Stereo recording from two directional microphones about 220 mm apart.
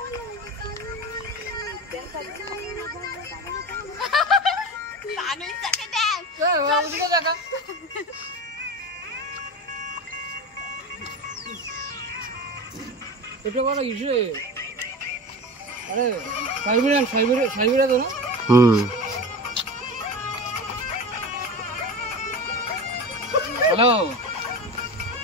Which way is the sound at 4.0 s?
Centre (ahead or behind).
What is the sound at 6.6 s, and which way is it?
Speech, 15° right (ahead or behind).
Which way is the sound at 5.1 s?
Centre (ahead or behind).